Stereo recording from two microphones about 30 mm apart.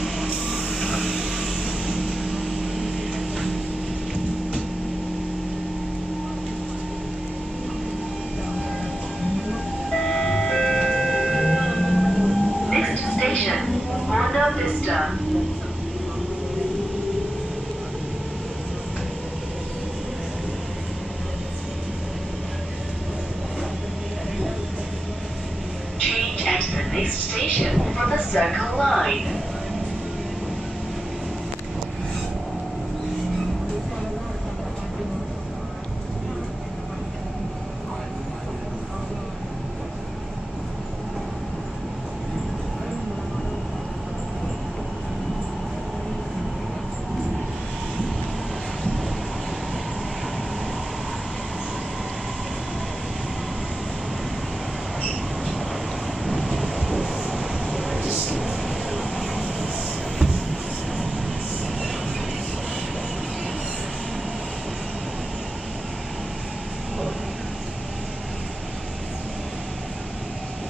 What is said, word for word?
Next station, Buena Vista. Change at the next station for the Circle Line.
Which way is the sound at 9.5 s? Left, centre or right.
Centre.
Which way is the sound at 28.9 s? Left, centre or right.
Centre.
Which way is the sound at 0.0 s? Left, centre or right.
Centre.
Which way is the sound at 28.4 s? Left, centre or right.
Left.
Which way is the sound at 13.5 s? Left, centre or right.
Centre.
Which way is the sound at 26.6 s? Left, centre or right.
Centre.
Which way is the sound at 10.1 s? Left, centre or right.
Centre.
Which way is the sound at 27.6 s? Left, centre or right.
Centre.